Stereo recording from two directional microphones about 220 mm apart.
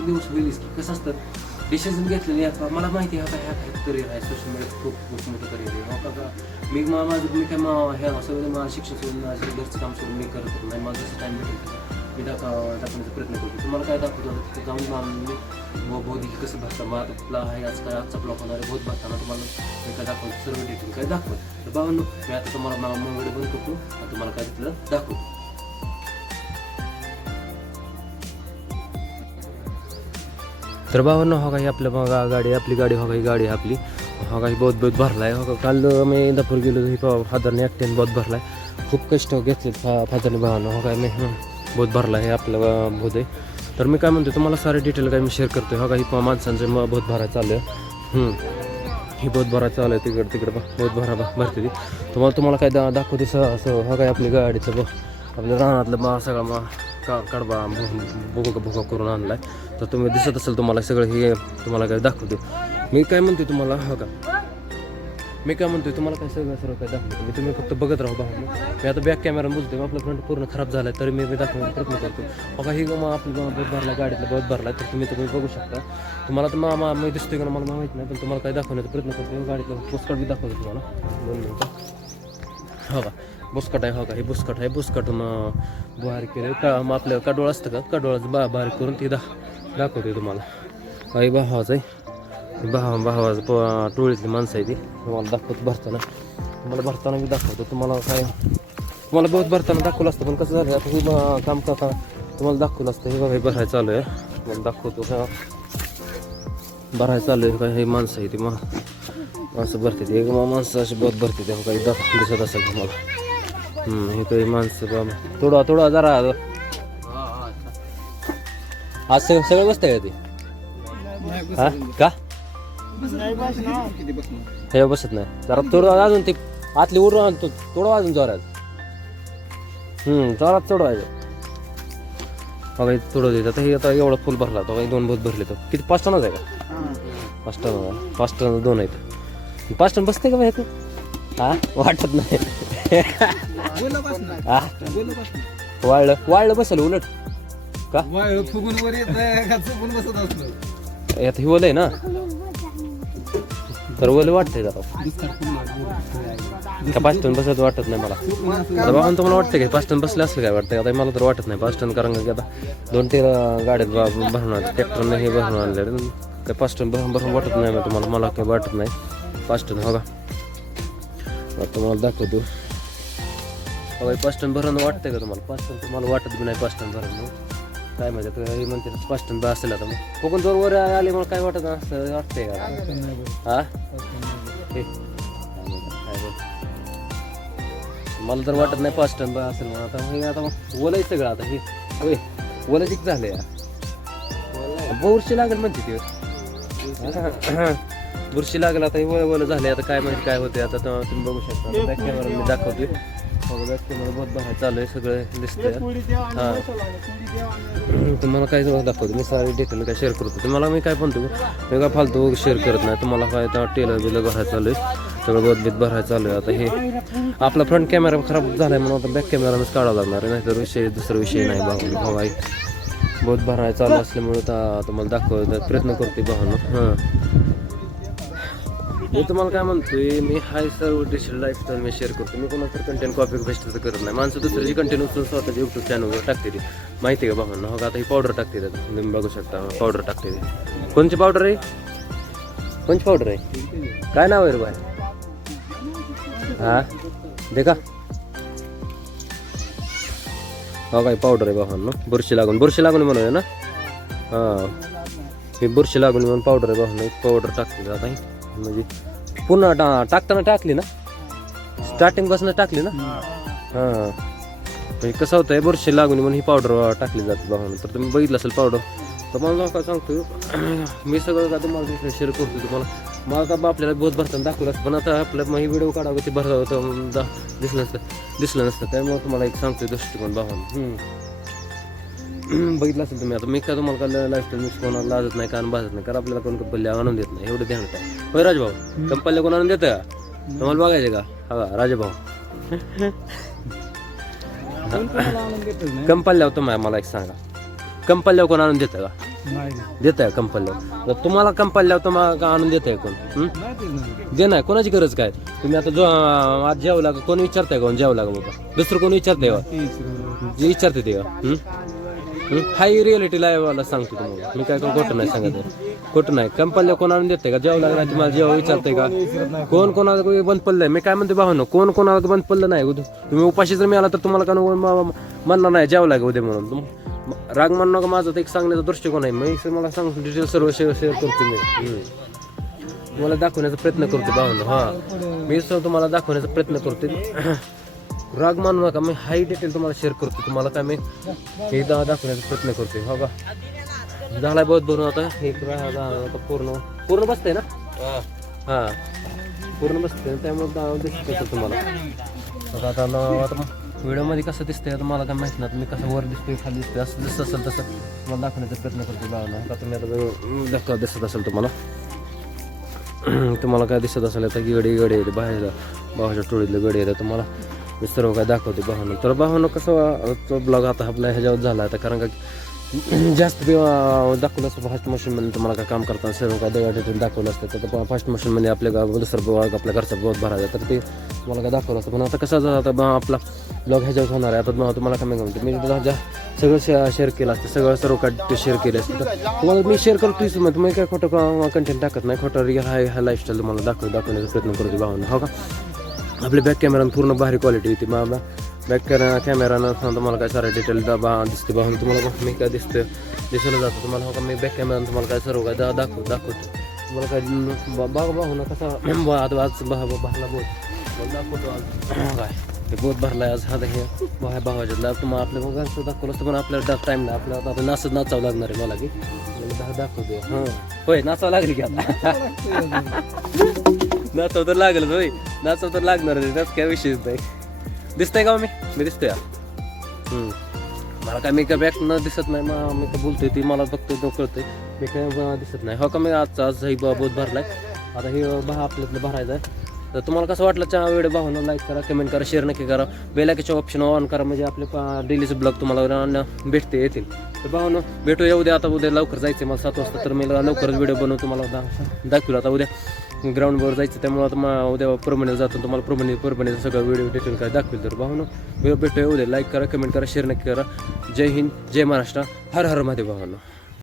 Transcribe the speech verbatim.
दिवस होईल कसं असतं डिसिजन घेतलेले आहे. मला माहिती आहे ह्या काही करिअर आहे, सोशल मीडियात खूप खूप मोठं करिअर आहे. हो का मी मा माझं मी काय मा ह्या सगळं माझं शिक्षण सोडून माझं घरचं काम सोडून मी करत नाही. माझं जसं टाईम भेटेल मी दाखवा दाखवण्याचा प्रयत्न करतो. तुम्हाला काय दाखवतो तिथे जाऊन मी बौद्ध कसं भरतं मग आता आपला आहे आज काय आजचा ब्लॉग होणार आहे बौद्ध भरताना तुम्हाला मी काय दाखवतो सर्व डिटेल काय दाखवत. तर बाबांनो मी आता तुम्हाला मोबाईल बंद करतो आणि तुम्हाला काय तिथलं दाखवतो. तर बाबांनो हो काही आपल्या बघा गाडी आपली गाडी हो काही गाडी आपली हो काही बहुत बहुत भरला आहे. हो काल मी इंदापूर गेलो ही फादरने एकट्याने बहुत भरला आहे. खूप कष्ट घेतले फा फादरने भावानं हो काय मी बहुत भरला आहे आपल्या बहुत आहे. तर मी काय म्हणतो तुम्हाला सारे डिटेल काय मी शेअर करतो. हो काही माणसांचे मग बहुत भरायला चालू आहे. ही बहुत भरायला चालू आहे तिकडे तिकडे बा बहुत भरा भरते ती. तुम्हाला तुम्हाला काय दा दाखवते स असं हो काय आपली गाडीचं बघ आपल्या रानातलं मग सगळं मग का कडबा भोगा भोगा करून आणला आहे. तर तुम्ही दिसत असेल तुम्हाला सगळं हे तुम्हाला काय दाखवतो. मी काय म्हणते तुम्हाला हो का मी काय म्हणतोय तुम्हाला काय सगळं सर्व काय दाखवतो मी. तुम्ही फक्त बघत राहू भाऊ. मी आता बॅक कॅमेरा बोलतोय आपला फ्रंट पूर्ण खराब झाला आहे तरी मी मी दाखवण्याचा प्रयत्न करतो. बघा ही मग आपली बहुत भरला गाडीतला बहुत भरला तर तुम्ही तुम्ही बघू शकता. तुम्हाला तर मा मी दिसतोय का मला माहीत नाही पण तुम्हाला काय दाखवण्याचा प्रयत्न करतो. गाडीतला पोस्टकार्ड बी दाखवतो तुम्हाला दोन मिनटं. हो का बुसकट आहे हो का हे बुसकट आहे बुसकट मग बारीक केलं का मग आपलं कडोळ असतं का कडोळाचं बा बारीक करून ते दा दाखवते तुम्हाला. काही भावाचं आहे भावा भावाचं प टोळीतली माणसं आहे ती तुम्हाला दाखवतो भरताना. तुम्हाला भरताना मी दाखवतो तुम्हाला काय तुम्हाला बहुत भरताना दाखवलं असतं पण कसं झालं आता हे काम का का तुम्हाला दाखवलं असतं. हे बघा हे भरायला चालू आहे तुम्हाला दाखवतो का भरायला चालू आहे काय हे माणसं आहे ती मग माणसं भरते ती एक मग माणसं अशी बहुत भरते ते काही दाखव दिसत असेल तुम्हाला. हे काही माणसं थोडा थोडा जरा आज सगळं सगळं बसतं का ते हा का हे बसत नाही जरा थोडं अजून ते आतली उर थोडं अजून जोरात हम्म जोरात थोडं व्हायचं बघा थोडं देत. आता हे आता एवढा फुल भरला तो काही दोन बहुत भरले तर किती पाच टनच आहे का पाच टन पाच टन दोन आहेत पाच टन बसते का बा हे हा वाटत नाही वाळलं वाळलं बसेल उलट का फुगून वर येत ही ओलं आहे ना तर ओलं वाटतंय जरा पाच टन बसत वाटत नाही मला. आता बाबा तुम्हाला वाटतं काय पाच टन बसले असलं काय वाटतं आता मला तर वाटत नाही पाच टन कारण की आता दोन तीन गाड्यात भरून आणले ट्रॅक्टरने हे भरून आणले काय पाच टन भरून भरून वाटत नाही मग तुम्हाला मला काही वाटत नाही पाच टन हो का तुम्हाला दाखवतो. बघा पाच टन भरून वाटतंय का तुम्हाला पाच टन तुम्हाला वाटत बी नाही पाच टन भरून काय माहिती आता हे म्हणते पाच टन असेल आता मग कोकण जोर वर आले मला काय वाटत असं वाटतंय का हा मला तर वाटत नाही पाच टन असेल मग आता हे आता मग ओलायचं सगळं आता हे होय ओला किती झालं या बुरशी लागेल म्हणते ते बुरशी लागेल आता हे ओलं ओलं झाले आता काय माहिती काय होते आता तुम्ही बघू शकता बॅक कॅमेरा मी दाखवतोय. बॅक कॅमेरा बहुत भरायला चालू आहे सगळं दिसतंय. हां तुम्हाला काय दाखवतो मी सारी डिटेल काय शेअर करतो तुम्हाला मी काय म्हणतो मी काय फालतू शेअर करत नाही. तुम्हाला काय आता टेलर बिलर भरायला चालू आहे सगळं बहुत बीत भरायला चालू आहे. आता हे आपला फ्रंट कॅमेरा खराब झाला आहे म्हणून आता बॅक कॅमेरानंच काढावं लागणार आहे नाहीतर विषय दुसरा विषय नाही भाऊ हवाई बहुत भरायला चालू असल्यामुळे तर तुम्हाला दाखवायचा प्रयत्न करते भावानं. हां मी तुम्हाला काय म्हणतोय मी हाय सर्व डिजिटल लाईफस्टाईल मी शेअर करतो. मी कोणाचं कंटेंट कॉपी पेस्ट करत नाही. माणसं दुसऱ्याची कंटेंट उचलून स्वतःच्या यूट्यूब चॅनलवर टाकते ती माहिती आहे का भावांना. हो का आता ही पावडर टाकते त्यात तुम्ही बघू शकता पावडर टाकते ती. कोणची पावडर आहे कोणची पावडर आहे काय नाव आहे रे बाय हा देखा हा काय पावडर आहे भावांनो, बुरशी लागून बुरशी लागून म्हणूया ना. हां हे बुरशी लागून म्हणून पावडर आहे भावांनो. पावडर टाकली आता म्हणजे पुन्हा टा टाकताना टाकली ना, स्टार्टिंगपासून टाकली ना. हां म्हणजे कसं होतं आहे, बुरशी लागून म्हणून ही पावडर टाकली जाते भावांनो. तर तुम्ही बघितलं असेल पावडर. तर मला काय सांगतो मी सगळं का तुम्हाला शेअर करतो. तुम्हाला मला का आपल्याला बोध भरताना दाखवलं असतं, पण आता आपल्या मग व्हिडिओ काढावं ते भरता होतं दा दिसलं नसतं दिसलं नसतं त्यामुळे तुम्हाला एक सांगतो दृष्टिकोन भावांनो. बघितलं असेल तुम्ही. आता मी काय तुम्हाला काय लाईफस्टाईल मिक्स कोणाला लाजत नाही, कारण भाजत नाही, कारण आपल्याला कोण कंपल्ल्या आणून देत नाही, एवढं ध्यान आहे. होय राजभाऊ, कंपल्ल्या कोण आणून देतं का तुम्हाला बघायचं का? हा राजभाऊ कंपल्ल्या होतं मला एक सांगा, कंपल्ल्या कोण आणून देतं का? देत आहे कंपल्ल्या. तुम्हाला कंपल्ल्या तुम्हाला आणून देत आहे कोण? दे नाही, कोणाची गरज काय? तुम्ही आता जो आज जेवला का कोण विचारताय का? जेवला का बाबा? दुसरं कोण विचारताय का? जे विचारते ते का? हाय रिअलिटी लाईव्हला सांगतो तुम्हाला मी, काय खोटं नाही सांगत, खोटं नाही. कंपल्ल्या कोण आणून देते का? जेवला का तुम्हाला जेव्हा विचारते का? कोण कोणाला बंद पडलंय? मी काय म्हणते भावांनो, कोण कोणाला बंद पडलं नाही. तुम्ही उपाशी जर मिळाला तर तुम्हाला का म्हणणार नाही जेवला का उद्या म्हणून. राग म्हणणं का माझा तर एक सांगण्याचा दृष्टिकोन आहे. मी मला सांग डिटेल सर्व शेअर शेअर करतो मी, तुम्हाला दाखवण्याचा प्रयत्न करतो भावांनो. हां मी सर्व तुम्हाला दाखवण्याचा प्रयत्न करतो. राग मानू नका, मी हाय डिटेल तुम्हाला शेअर करतो. तुम्हाला काय मी हे दा दाखवण्याचा प्रयत्न करतो. हो का झालाय बहुत भरून आता एक आता पूर्ण पूर्ण बसतंय ना. हां पूर्ण बसतंय त्यामुळे दिसतं तुम्हाला. आता आता आता व्हिडिओमध्ये कसं दिसतंय आता मला काय माहिती नाही. मी कसं वर दिसतोय खाली दिसतोय असं जसं असेल तसं तुम्हाला दाखवण्याचा प्रयत्न करतो भावना. आता तुम्ही आता दाखवा दिसत असेल तुम्हाला तुम्हाला काय दिसत असेल आता गडे गडे येते बाहेर भावाच्या टोळीतले गडे येतात तुम्हाला मी सर्व काय दाखवते भावना. तर भावना कसं तो ब्लॉग आता आपल्या ह्याच्यावर झाला आता, कारण का जास्त दाखवलं असतं फास्ट मशीनमध्ये तुम्हाला काय काम करताना सर्व काय दगड दाखवलं असतं. तर फास्ट मशीनमध्ये आपल्या गाव दुसरं भाग आपल्या घरचा बहुत भरायचा तर ते तुम्हाला काय दाखवलं असतं. पण आता कसं आता आपला ब्लॉग ह्याच्यावर होणार आहे. आता तुम्हाला काय म्हणते मी ज्या सगळं शे शेअर केलं असतं, सगळं सर्व काय शेअर केलं असतं. तुम्हाला मी शेअर करतोच मग तुम्ही काय खोटं कंटेंट टाकत नाही. खोटं रिअल हाय हा लाईफस्टाईल तुम्हाला दाखव दाखवण्याचा प्रयत्न करतो भावना. हो का आपल्या बॅक कॅमेरानं पूर्ण भारी क्वालिटी येते. मग आपला बॅक कॅमेरानं तुम्हाला काय सारा डिटेल बा दिसते भावना. तुम्हाला मी काय दिसतं दिसलं जातं तुम्हाला. हो का मी बॅक कॅमेरानं तुम्हाला काय सर्व काय दा दाखव दाखवतो तुम्हाला काय बाग भावना कसा आता आज भरला बोट मला दाखवतो आज काय ते बोट भरला आहे आज. हा हे भावा भावाच्या तुम्हाला आपल्या मग घरचं दाखवलं असतं, पण आपल्याला टाईमला आपल्याला आता नाचत नाचावं लागणार आहे मला की दहा दाखवतो. हां होय नाचावं लागली की आता नाचावं तर लागलं होय, नाचावं तर लागणार आहे, त्याच काय विषयच नाही. दिसतंय का मी मी दिसतोय मला काय मी काय बॅक न दिसत नाही. मग मी काय बोलतोय ती मला फक्त कळतंय मी काय दिसत नाही. हो का मी आजचा आज ही बोट भरलाय आता हे बहा आपल्यातलं भरायचं आहे. तर तुम्हाला कसं वाटलं चा व्हिडिओ भावांना लाईक करा, कमेंट करा, शेअर नक्की करा, बेल आयकॉनचे ऑप्शन ऑन करा म्हणजे आपले डेलीचे ब्लॉग तुम्हाला भेटते येतील. तर भावांनो भेटूया उद्या. आता उद्या लवकर जायचं मला सात वाजता, तर मी लवकरच व्हिडिओ बनवून तुम्हाला दा दाखवलं. आता उद्या ग्राउंडवर जायचं त्यामुळे आता मग उद्या परभणीला जातो तुम्हाला परभणी परभणीचं सगळं व्हिडिओ डिटेल काय दाखवेल. तर भावांनो व्हिडिओ भेटूया उद्या. लाईक करा, कमेंट करा, शेअर नक्की करा. जय हिंद, जय महाराष्ट्र, हर हर महादेव भावांनो.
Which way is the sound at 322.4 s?
20° right (ahead or behind).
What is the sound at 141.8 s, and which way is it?
Speech, 15° left (ahead or behind).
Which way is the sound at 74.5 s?
Centre (ahead or behind).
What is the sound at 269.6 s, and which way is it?
Speech, centre (ahead or behind).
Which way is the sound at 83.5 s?
5° right (ahead or behind).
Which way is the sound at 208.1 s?
45° right (ahead or behind).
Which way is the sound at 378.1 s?
15° right (ahead or behind).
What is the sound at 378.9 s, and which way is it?
Speech, 15° right (ahead or behind).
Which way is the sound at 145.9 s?
15° left (ahead or behind).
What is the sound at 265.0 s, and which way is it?
Speech, centre (ahead or behind).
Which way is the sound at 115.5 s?
10° right (ahead or behind).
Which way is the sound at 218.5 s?
10° right (ahead or behind).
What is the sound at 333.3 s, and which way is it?
A man's voice, 10° left (ahead or behind).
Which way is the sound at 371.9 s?
Centre (ahead or behind).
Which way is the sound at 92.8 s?
5° right (ahead or behind).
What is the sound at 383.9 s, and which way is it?
Speech, 15° right (ahead or behind).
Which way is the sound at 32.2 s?
15° right (ahead or behind).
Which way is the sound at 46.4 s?
Centre (ahead or behind).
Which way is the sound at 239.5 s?
Centre (ahead or behind).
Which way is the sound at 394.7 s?
Centre (ahead or behind).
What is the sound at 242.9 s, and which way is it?
Speech, 10° left (ahead or behind).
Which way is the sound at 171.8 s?
30° right (ahead or behind).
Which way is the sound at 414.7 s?
Centre (ahead or behind).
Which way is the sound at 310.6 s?
25° right (ahead or behind).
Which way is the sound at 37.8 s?
Centre (ahead or behind).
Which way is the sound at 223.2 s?
10° right (ahead or behind).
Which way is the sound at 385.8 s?
Centre (ahead or behind).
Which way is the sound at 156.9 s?
Centre (ahead or behind).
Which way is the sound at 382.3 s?
Centre (ahead or behind).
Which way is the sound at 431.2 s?
Centre (ahead or behind).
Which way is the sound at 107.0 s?
10° right (ahead or behind).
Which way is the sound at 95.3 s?
20° right (ahead or behind).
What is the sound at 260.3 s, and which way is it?
Speech, 10° left (ahead or behind).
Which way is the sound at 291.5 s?
Centre (ahead or behind).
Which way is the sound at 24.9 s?
Centre (ahead or behind).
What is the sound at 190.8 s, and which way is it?
Speech, centre (ahead or behind).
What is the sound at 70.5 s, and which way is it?
Speech, 5° right (ahead or behind).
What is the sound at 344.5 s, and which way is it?
A man's voice, centre (ahead or behind).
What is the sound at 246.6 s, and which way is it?
Speech, 15° right (ahead or behind).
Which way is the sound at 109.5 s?
10° right (ahead or behind).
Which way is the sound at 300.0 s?
15° right (ahead or behind).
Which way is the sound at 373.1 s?
15° right (ahead or behind).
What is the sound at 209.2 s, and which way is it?
Speech, 15° right (ahead or behind).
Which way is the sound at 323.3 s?
Centre (ahead or behind).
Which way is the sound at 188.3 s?
Centre (ahead or behind).